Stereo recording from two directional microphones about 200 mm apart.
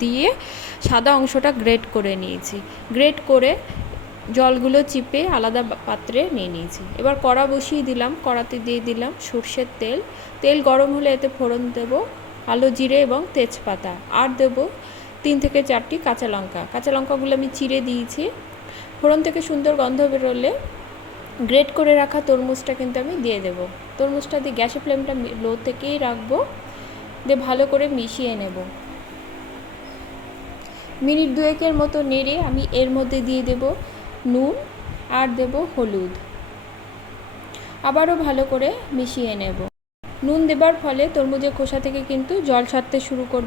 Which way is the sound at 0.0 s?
45° left (ahead or behind).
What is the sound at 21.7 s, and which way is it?
A woman's voice, 30° left (ahead or behind).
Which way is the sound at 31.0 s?
20° left (ahead or behind).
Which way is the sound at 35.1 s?
30° left (ahead or behind).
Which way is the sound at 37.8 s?
25° left (ahead or behind).